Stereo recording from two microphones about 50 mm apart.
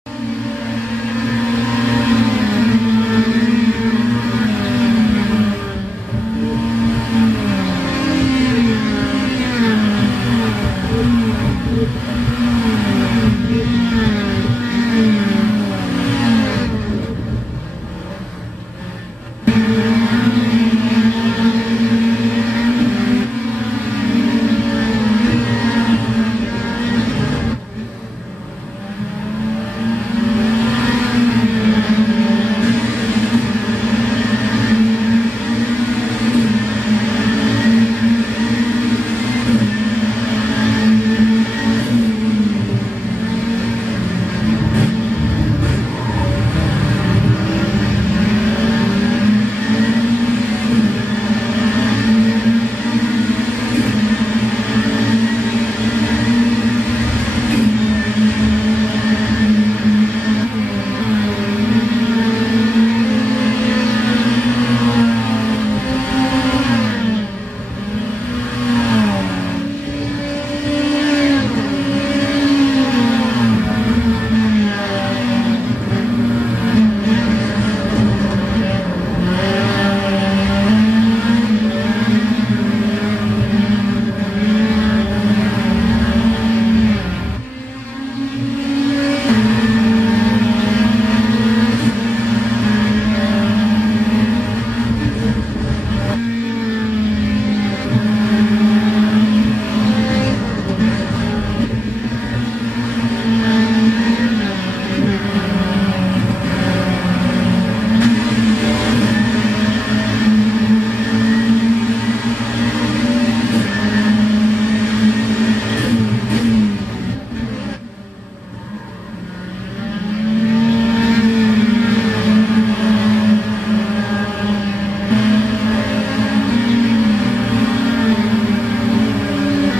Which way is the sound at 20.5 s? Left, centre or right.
Centre.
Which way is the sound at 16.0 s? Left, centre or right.
Left.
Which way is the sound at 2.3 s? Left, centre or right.
Right.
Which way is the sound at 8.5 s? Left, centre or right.
Right.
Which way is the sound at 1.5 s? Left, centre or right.
Left.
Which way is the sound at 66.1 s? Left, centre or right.
Left.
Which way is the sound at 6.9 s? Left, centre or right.
Centre.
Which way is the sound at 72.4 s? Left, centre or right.
Left.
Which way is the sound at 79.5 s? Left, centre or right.
Left.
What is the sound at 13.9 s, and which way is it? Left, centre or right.
Vehicle, right.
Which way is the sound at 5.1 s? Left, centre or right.
Right.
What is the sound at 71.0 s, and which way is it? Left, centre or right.
Vehicle, left.